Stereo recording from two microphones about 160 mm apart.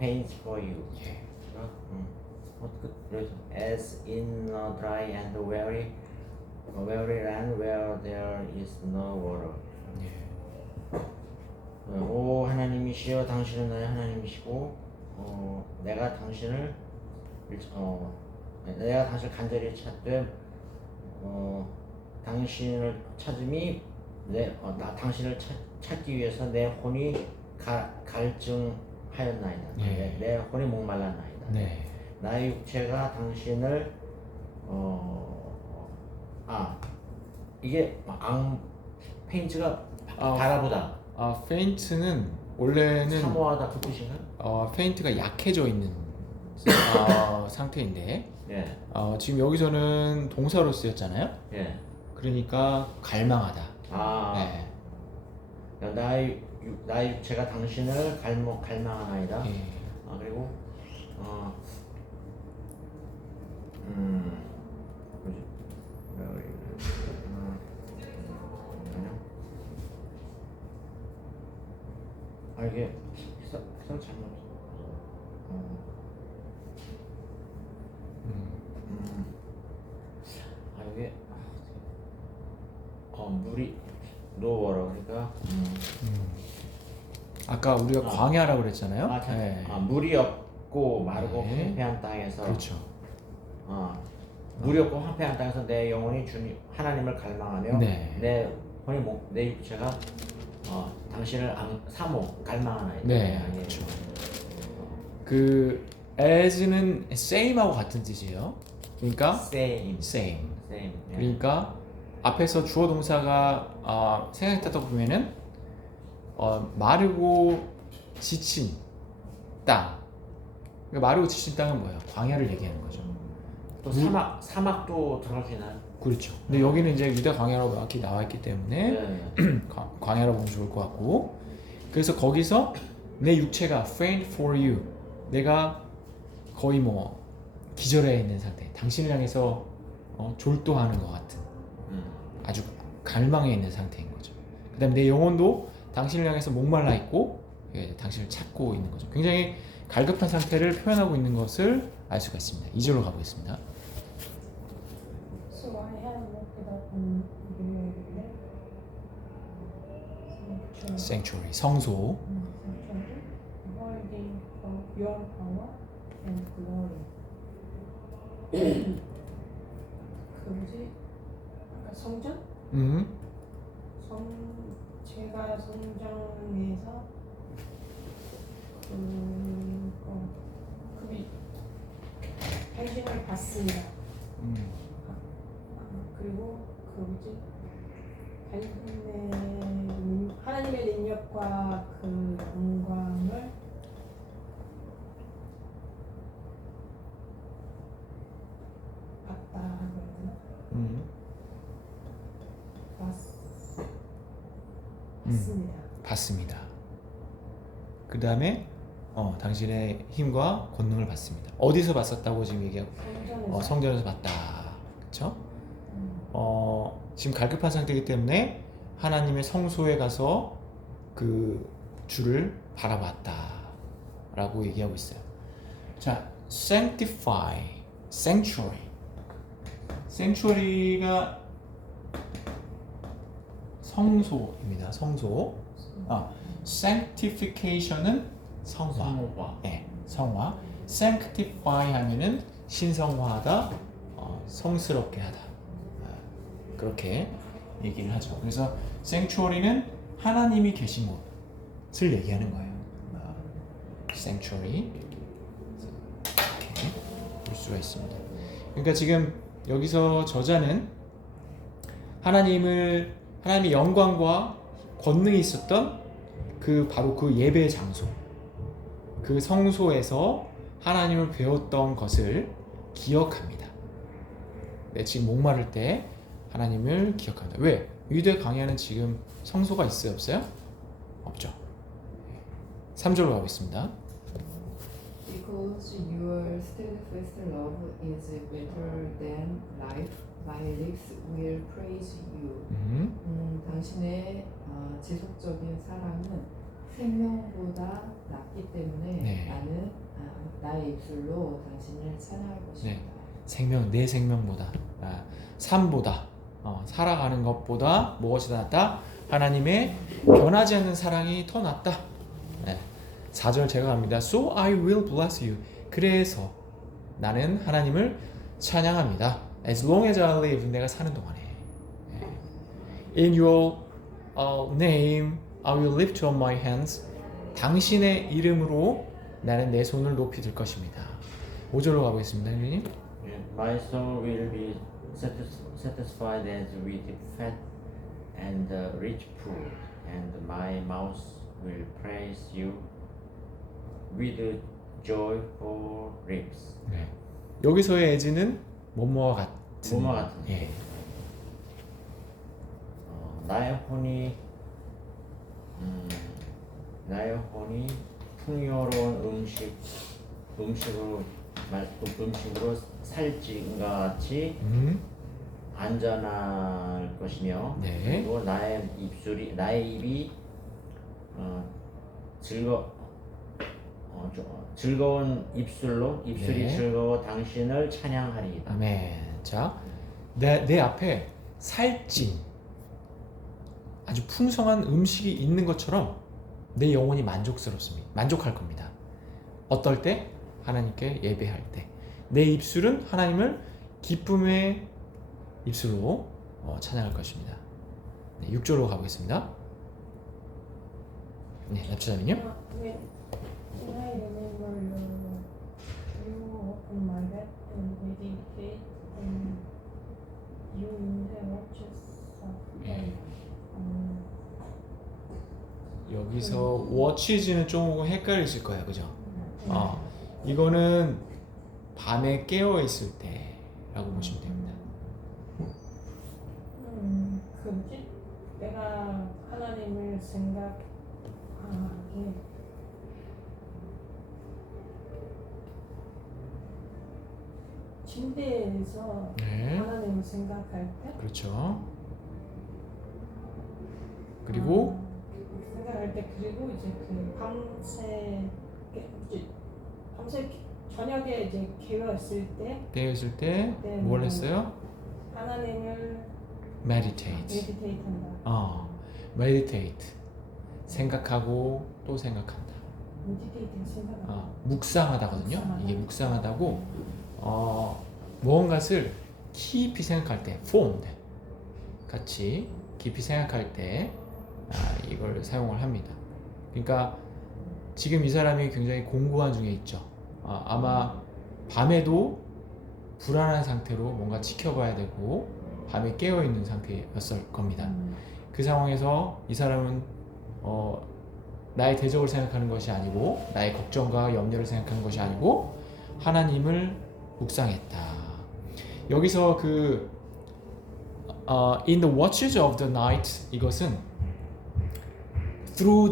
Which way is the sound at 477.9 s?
25° left (ahead or behind).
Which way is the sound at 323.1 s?
20° left (ahead or behind).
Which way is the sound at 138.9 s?
20° left (ahead or behind).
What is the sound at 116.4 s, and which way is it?
Speech, 25° left (ahead or behind).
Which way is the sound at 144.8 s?
25° left (ahead or behind).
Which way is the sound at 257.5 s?
20° left (ahead or behind).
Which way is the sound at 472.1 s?
25° left (ahead or behind).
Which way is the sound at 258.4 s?
25° left (ahead or behind).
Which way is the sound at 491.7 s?
25° left (ahead or behind).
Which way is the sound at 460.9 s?
25° left (ahead or behind).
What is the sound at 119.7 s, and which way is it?
Speech, 25° left (ahead or behind).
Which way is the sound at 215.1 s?
25° left (ahead or behind).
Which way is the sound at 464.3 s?
25° left (ahead or behind).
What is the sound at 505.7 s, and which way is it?
Speech, 20° left (ahead or behind).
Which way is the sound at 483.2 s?
20° left (ahead or behind).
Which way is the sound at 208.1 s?
20° left (ahead or behind).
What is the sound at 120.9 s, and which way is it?
Speech, 20° left (ahead or behind).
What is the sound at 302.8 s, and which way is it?
Speech, 20° left (ahead or behind).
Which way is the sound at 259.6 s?
25° left (ahead or behind).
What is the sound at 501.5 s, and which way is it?
Speech, 20° left (ahead or behind).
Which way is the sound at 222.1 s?
25° left (ahead or behind).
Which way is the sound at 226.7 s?
25° left (ahead or behind).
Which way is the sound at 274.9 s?
20° left (ahead or behind).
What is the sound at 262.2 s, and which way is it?
A man's voice, 25° left (ahead or behind).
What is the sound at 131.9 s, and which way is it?
Speech, 25° left (ahead or behind).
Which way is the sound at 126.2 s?
20° left (ahead or behind).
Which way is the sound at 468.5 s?
20° left (ahead or behind).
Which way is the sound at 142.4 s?
25° left (ahead or behind).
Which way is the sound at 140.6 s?
25° left (ahead or behind).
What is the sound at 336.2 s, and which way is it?
Speech, 10° right (ahead or behind).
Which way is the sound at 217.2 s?
25° left (ahead or behind).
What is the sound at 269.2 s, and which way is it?
A man's voice, 25° left (ahead or behind).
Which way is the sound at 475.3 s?
25° left (ahead or behind).